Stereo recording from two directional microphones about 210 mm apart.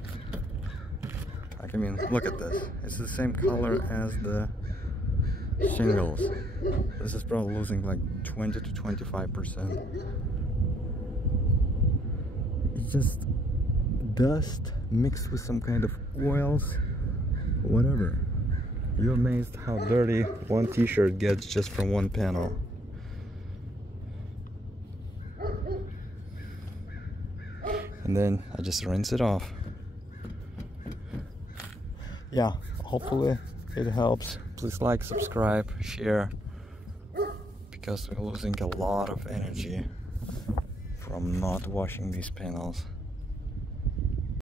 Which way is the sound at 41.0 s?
15° left (ahead or behind).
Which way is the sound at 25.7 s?
50° right (ahead or behind).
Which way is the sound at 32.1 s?
20° left (ahead or behind).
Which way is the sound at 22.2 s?
Centre (ahead or behind).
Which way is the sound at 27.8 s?
15° right (ahead or behind).